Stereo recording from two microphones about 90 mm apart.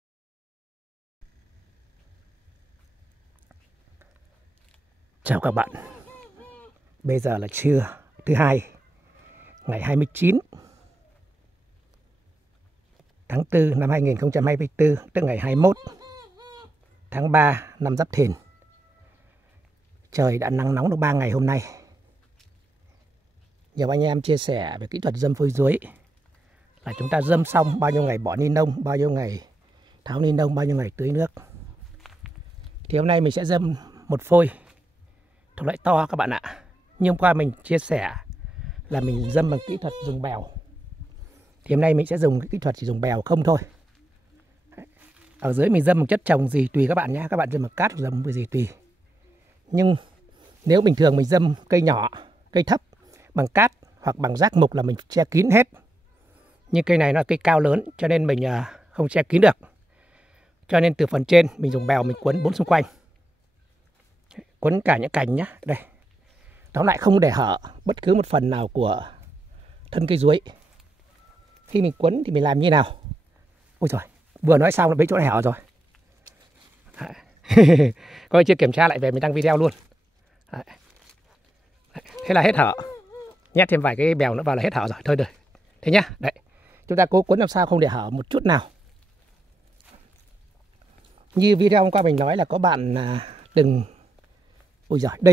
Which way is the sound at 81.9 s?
5° right (ahead or behind).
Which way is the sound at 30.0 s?
55° right (ahead or behind).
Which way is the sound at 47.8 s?
30° right (ahead or behind).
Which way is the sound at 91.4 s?
55° right (ahead or behind).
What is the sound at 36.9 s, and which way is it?
Speech, 20° right (ahead or behind).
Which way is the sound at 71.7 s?
90° right.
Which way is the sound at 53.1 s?
30° right (ahead or behind).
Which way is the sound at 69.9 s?
90° right.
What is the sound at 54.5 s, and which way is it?
Speech, 55° right (ahead or behind).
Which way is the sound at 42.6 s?
45° right (ahead or behind).